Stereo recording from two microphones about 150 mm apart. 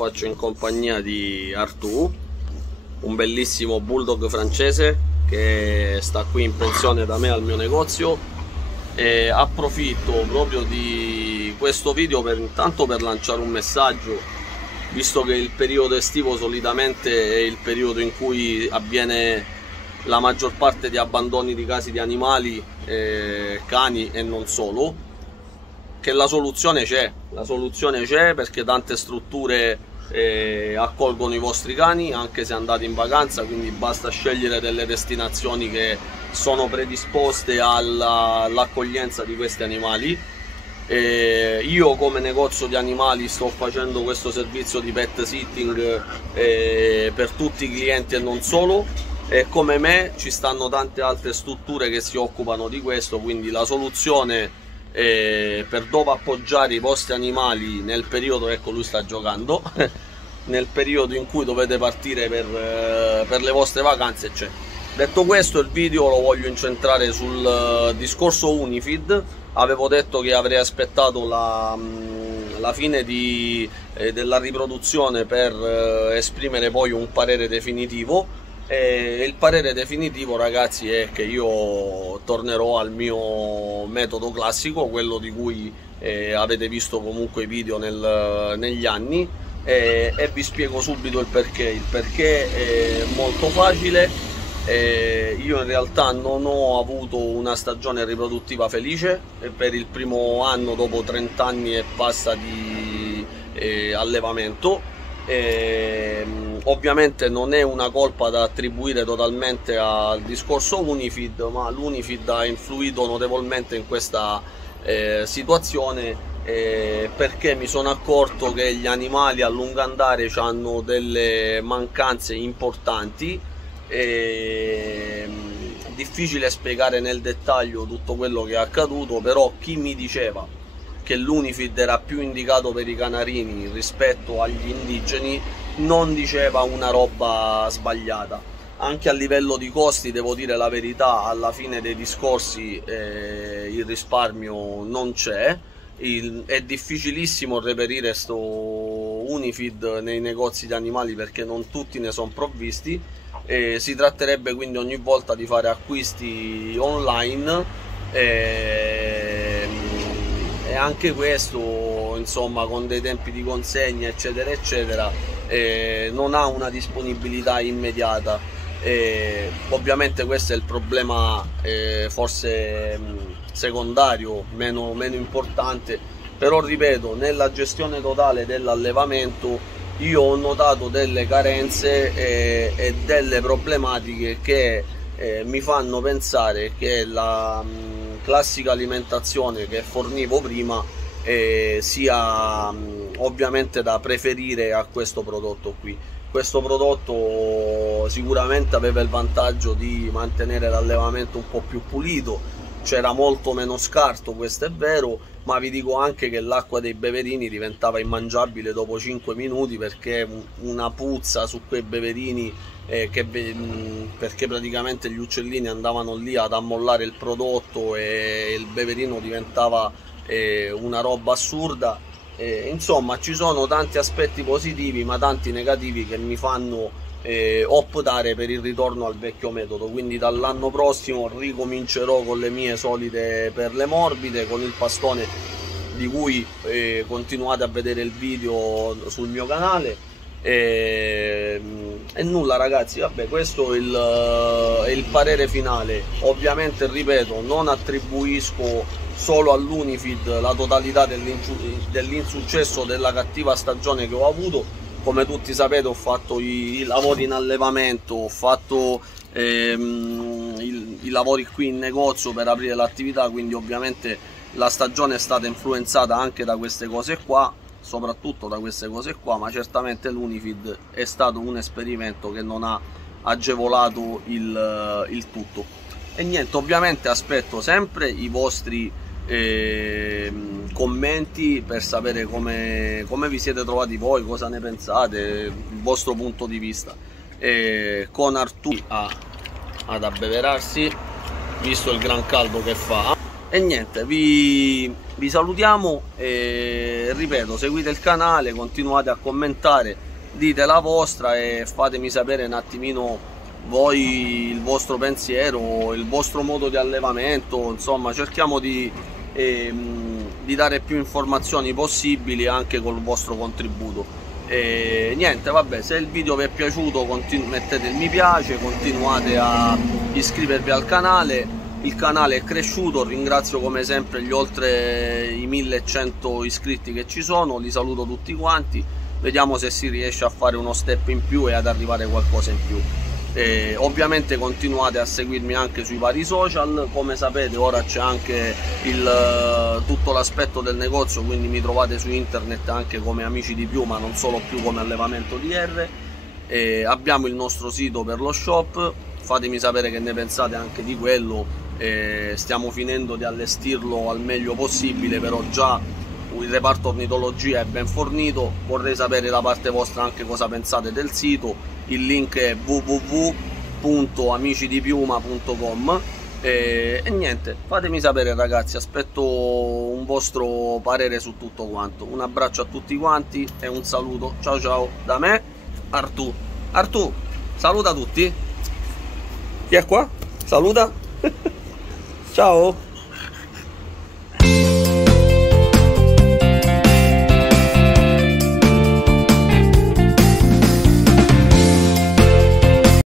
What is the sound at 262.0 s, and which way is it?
Speech, 20° right (ahead or behind).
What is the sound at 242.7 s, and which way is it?
Speech, 15° right (ahead or behind).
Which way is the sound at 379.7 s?
10° right (ahead or behind).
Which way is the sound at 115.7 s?
15° right (ahead or behind).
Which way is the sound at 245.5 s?
15° right (ahead or behind).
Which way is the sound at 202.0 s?
20° right (ahead or behind).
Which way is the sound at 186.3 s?
10° right (ahead or behind).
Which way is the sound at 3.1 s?
5° right (ahead or behind).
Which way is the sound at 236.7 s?
15° right (ahead or behind).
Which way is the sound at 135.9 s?
20° right (ahead or behind).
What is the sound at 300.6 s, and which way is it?
Speech, 5° right (ahead or behind).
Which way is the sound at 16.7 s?
5° right (ahead or behind).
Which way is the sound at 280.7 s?
20° right (ahead or behind).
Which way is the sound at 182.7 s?
20° right (ahead or behind).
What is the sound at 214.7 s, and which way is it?
Speech, 5° right (ahead or behind).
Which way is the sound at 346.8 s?
10° right (ahead or behind).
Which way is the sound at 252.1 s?
20° right (ahead or behind).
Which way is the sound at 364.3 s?
20° right (ahead or behind).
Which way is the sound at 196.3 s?
20° right (ahead or behind).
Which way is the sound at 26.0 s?
Centre (ahead or behind).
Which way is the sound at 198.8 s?
10° right (ahead or behind).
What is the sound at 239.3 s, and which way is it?
Speech, 15° right (ahead or behind).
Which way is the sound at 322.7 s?
20° right (ahead or behind).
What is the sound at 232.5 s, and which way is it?
Speech, 20° right (ahead or behind).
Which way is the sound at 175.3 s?
20° right (ahead or behind).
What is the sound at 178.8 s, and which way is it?
Speech, 5° right (ahead or behind).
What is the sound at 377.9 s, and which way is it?
Speech, 20° right (ahead or behind).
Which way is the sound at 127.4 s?
15° right (ahead or behind).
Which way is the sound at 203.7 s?
15° right (ahead or behind).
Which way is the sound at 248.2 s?
20° right (ahead or behind).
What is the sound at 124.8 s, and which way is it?
Music, 85° right.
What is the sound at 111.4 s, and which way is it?
Speech, centre (ahead or behind).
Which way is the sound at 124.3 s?
90° right.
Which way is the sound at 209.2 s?
Centre (ahead or behind).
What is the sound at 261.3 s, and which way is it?
Speech, 5° right (ahead or behind).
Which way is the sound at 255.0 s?
5° right (ahead or behind).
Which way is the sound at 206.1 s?
15° right (ahead or behind).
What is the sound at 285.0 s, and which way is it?
Speech, 10° right (ahead or behind).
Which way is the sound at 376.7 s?
15° right (ahead or behind).